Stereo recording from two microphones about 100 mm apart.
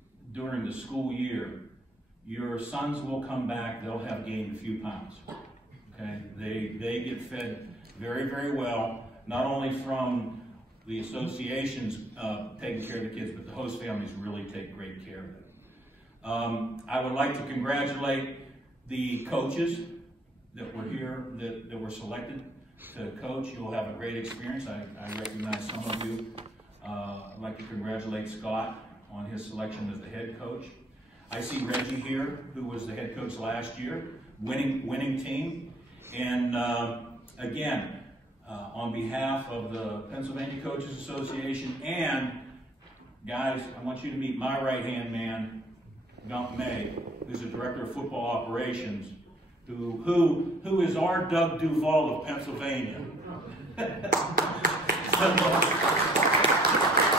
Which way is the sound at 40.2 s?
10° right (ahead or behind).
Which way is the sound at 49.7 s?
5° right (ahead or behind).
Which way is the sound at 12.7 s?
20° right (ahead or behind).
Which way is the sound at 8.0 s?
5° right (ahead or behind).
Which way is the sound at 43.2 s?
10° right (ahead or behind).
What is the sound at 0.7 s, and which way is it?
A man's voice, 10° right (ahead or behind).